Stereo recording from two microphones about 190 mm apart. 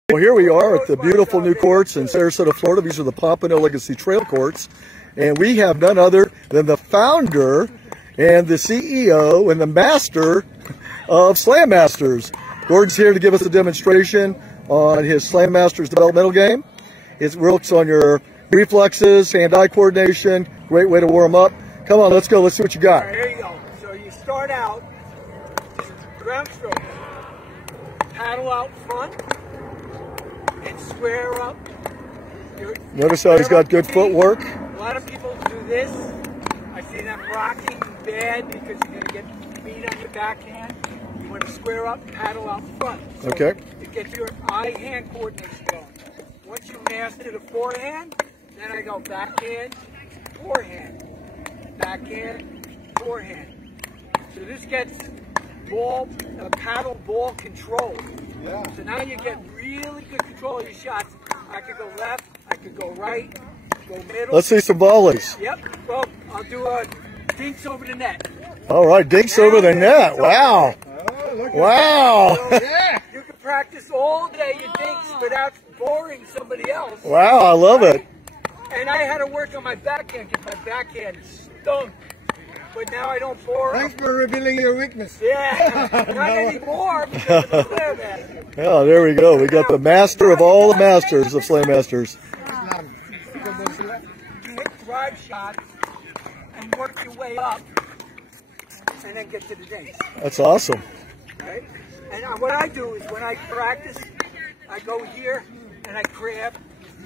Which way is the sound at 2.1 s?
5° right (ahead or behind).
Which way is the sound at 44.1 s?
15° right (ahead or behind).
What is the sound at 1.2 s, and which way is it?
Speech, 15° right (ahead or behind).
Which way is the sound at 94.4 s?
15° right (ahead or behind).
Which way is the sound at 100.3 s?
Centre (ahead or behind).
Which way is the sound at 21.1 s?
20° right (ahead or behind).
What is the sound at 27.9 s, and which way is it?
Speech, 5° right (ahead or behind).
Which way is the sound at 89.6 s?
Centre (ahead or behind).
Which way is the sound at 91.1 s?
Centre (ahead or behind).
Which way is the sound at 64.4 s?
Centre (ahead or behind).